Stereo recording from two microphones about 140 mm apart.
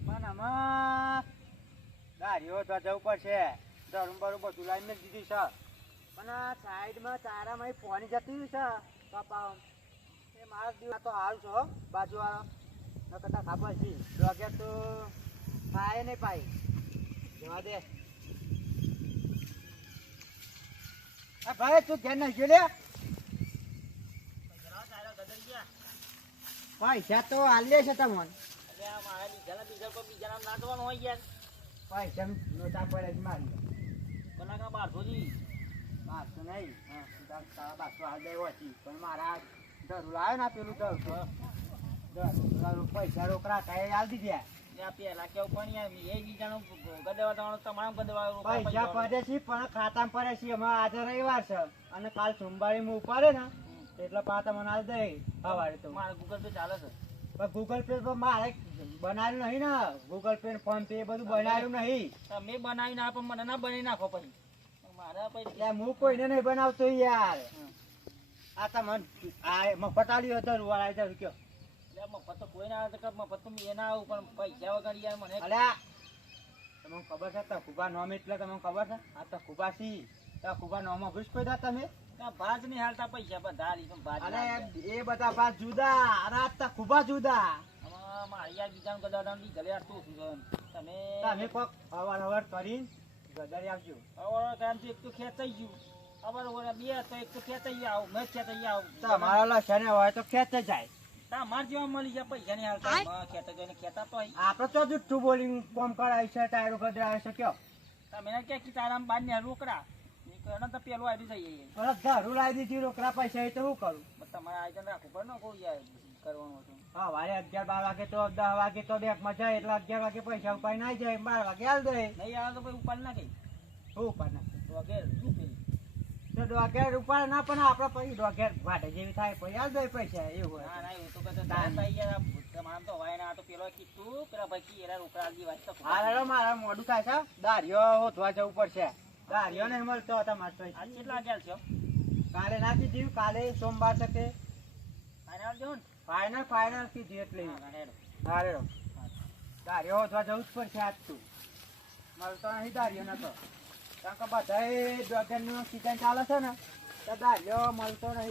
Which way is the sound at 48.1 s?
Centre (ahead or behind).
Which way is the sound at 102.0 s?
Centre (ahead or behind).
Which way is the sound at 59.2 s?
5° right (ahead or behind).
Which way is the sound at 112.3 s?
40° right (ahead or behind).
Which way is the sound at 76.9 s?
5° right (ahead or behind).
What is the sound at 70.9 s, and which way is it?
Speech, 10° right (ahead or behind).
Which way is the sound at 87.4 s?
Centre (ahead or behind).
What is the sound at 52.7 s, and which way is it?
Speech, centre (ahead or behind).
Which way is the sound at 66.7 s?
45° right (ahead or behind).